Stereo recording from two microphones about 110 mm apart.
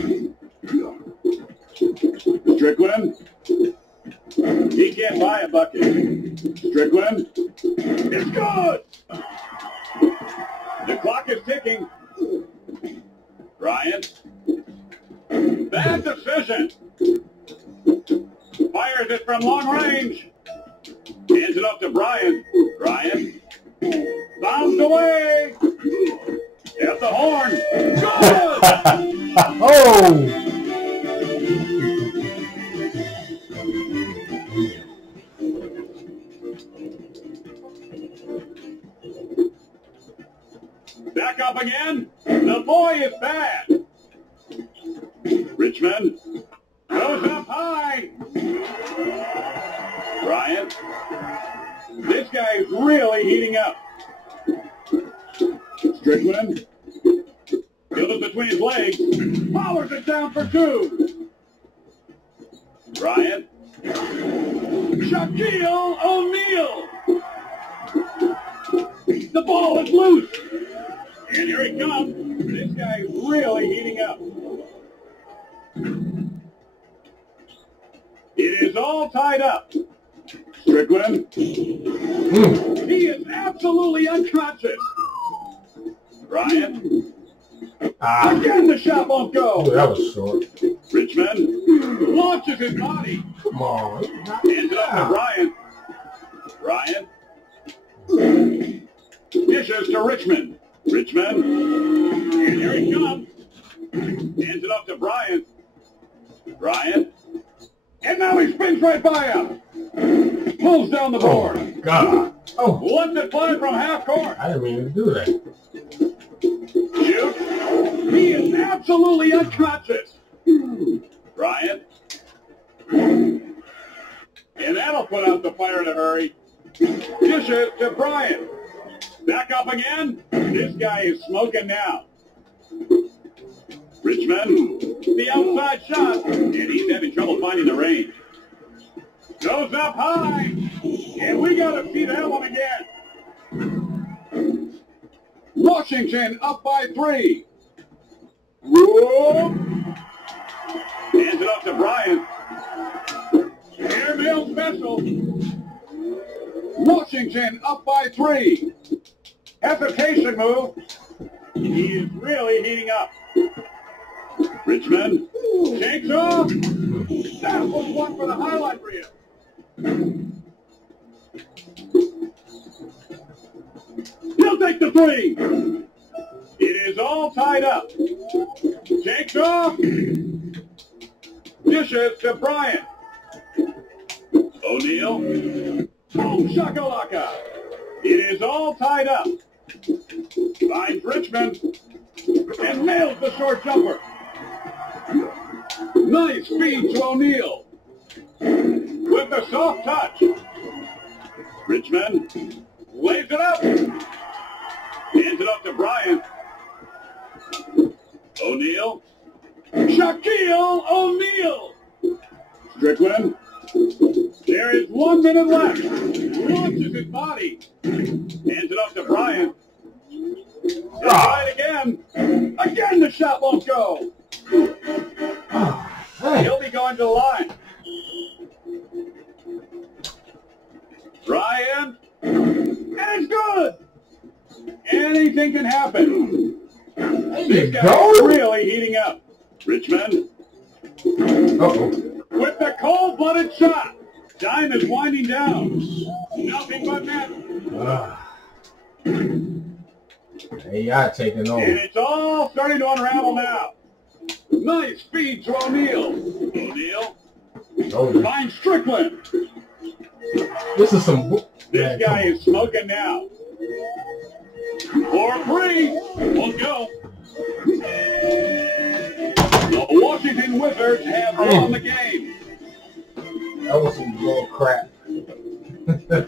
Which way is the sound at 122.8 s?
45° left (ahead or behind).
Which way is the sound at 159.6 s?
40° left (ahead or behind).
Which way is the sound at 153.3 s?
45° left (ahead or behind).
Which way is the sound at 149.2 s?
45° left (ahead or behind).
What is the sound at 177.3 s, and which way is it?
Speech, 35° left (ahead or behind).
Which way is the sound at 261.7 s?
40° left (ahead or behind).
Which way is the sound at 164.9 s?
45° left (ahead or behind).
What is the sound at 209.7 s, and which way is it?
Speech, 35° left (ahead or behind).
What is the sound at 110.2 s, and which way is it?
Speech, 35° left (ahead or behind).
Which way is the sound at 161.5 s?
45° left (ahead or behind).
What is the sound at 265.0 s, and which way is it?
Speech, 40° left (ahead or behind).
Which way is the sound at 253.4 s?
40° left (ahead or behind).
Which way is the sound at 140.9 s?
30° left (ahead or behind).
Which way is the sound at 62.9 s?
45° left (ahead or behind).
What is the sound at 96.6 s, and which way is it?
Speech, 40° left (ahead or behind).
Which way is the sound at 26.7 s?
45° left (ahead or behind).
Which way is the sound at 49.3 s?
45° left (ahead or behind).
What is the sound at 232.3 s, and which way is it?
Roar, 45° left (ahead or behind).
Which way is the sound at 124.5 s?
40° left (ahead or behind).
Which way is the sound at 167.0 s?
30° left (ahead or behind).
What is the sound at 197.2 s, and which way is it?
Speech, 45° left (ahead or behind).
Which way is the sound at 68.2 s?
35° left (ahead or behind).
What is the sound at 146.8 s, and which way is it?
Speech, 45° left (ahead or behind).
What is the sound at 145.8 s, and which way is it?
Speech, 45° left (ahead or behind).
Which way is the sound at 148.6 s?
45° left (ahead or behind).